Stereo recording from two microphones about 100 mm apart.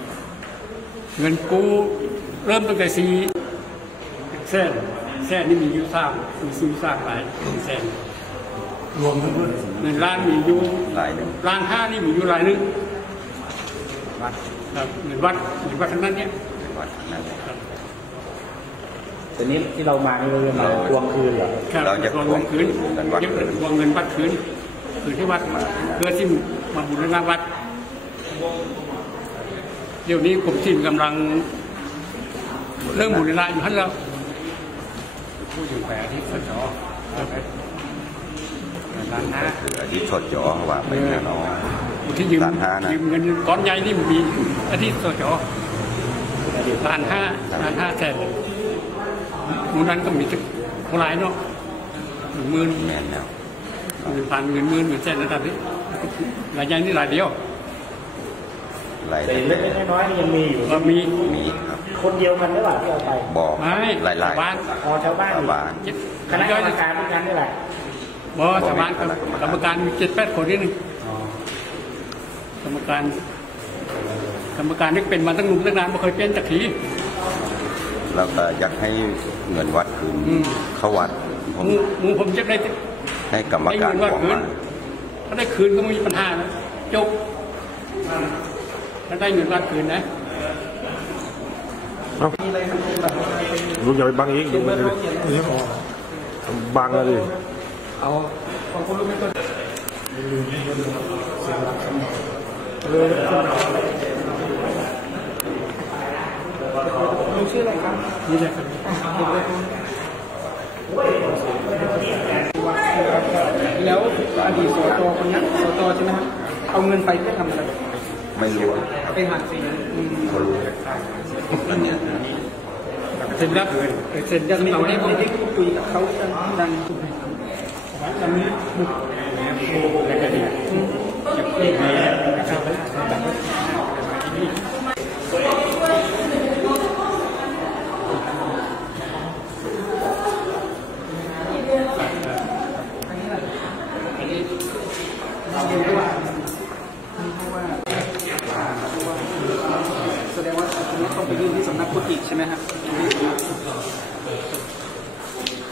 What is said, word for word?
เงินกู้เริ่มตั้งแต่สี่แสนแสนนี่มีอยู่สร้างมีซื้อสร้างหลายแสนรวมทั้งหมดในร้านมีอยู่หลายหนึ่งร้านห้านี่มีอยู่หลายนึงวัดครับเงินวัดเงินวัดทั้งนั้นเนี่ยวัดทั้งนั้นครับแต่นี้ที่เรามาเราเราทวงคืนเหรอเราจะทวงคืนเยอะเลยทวงเงินวัดคืนคืนที่วัดมาเพื่อที่มาบูรณะวัดเดี๋ยวนี้กรมศิลป์กำลังเรื่องบูรณะอยู่ท่านแล้วผู้อยู่แปรที่สจร้านห้าที่สจว่าเป็นแน่นอนที่ยืมยืมเงินก้อนใหญ่นี่มีอาทิตย์สจร้านห้าร้านห้าแสนมูนั้นก็มีเท่าไรเนาะหนึ่งหมื่นแมนแล้วเงินพันเงินหมื่นเงินแสนนั่นแต่นี่รายใหญ่นี่รายเดียวแต่เล็กน้อยยังมีอยู่มีมีคนเดียวกันหรือเปล่าที่เอาไปบอกหลายหลายบ้านพอชาวบ้านคณะกรรมการเหมือนกันนี่แหละบอกชาวบ้านกรรมการมีเจ็ดแปดคนนิดนึงกรรมการกรรมการนี่เป็นมาตั้งนุ่มตั้งนานไม่เคยเปลี่ยนสักทีเราแต่อยากให้เงินวัดคืนเข้าวัดผมผมจะได้ให้กรรมการบอกมาถ้าได้คืนก็ไม่มีปัญหานะจบถ้าได้เงินวัดคืนนะลุงอย่าไปบังอีกบังเลยเอาของคนลุงไม่ต้องลุงชื่ออะไรครับนี่แหละครับแล้วอดีตสตคนนี้สตใช่ไหมครับเอาเงินไปเพื่อทำอะไรไม่รู้ไปหาสิเขารู้อันนี้เซ็นรับเลยเซ็นยังเราได้ไม่ได้คุยกับเขาดังตอนนี้บุกอะไรกันเนี่ยจะเปลี่ยนอะไรนะครับแสดงว่าต้องไปยื่นที่สำนักพุทธิใช่ไหมครับ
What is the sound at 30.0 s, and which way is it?
A man's voice, centre (ahead or behind).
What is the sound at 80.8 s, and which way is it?
Speech, 30° left (ahead or behind).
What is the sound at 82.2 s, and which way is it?
A man's voice, centre (ahead or behind).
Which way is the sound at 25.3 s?
Centre (ahead or behind).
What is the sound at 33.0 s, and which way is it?
A man's voice, centre (ahead or behind).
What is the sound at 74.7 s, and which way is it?
A man's voice, 5° right (ahead or behind).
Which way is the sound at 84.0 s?
Centre (ahead or behind).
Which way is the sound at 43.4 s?
Centre (ahead or behind).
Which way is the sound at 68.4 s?
Centre (ahead or behind).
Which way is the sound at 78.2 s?
20° left (ahead or behind).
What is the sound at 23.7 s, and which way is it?
A man's voice, 5° right (ahead or behind).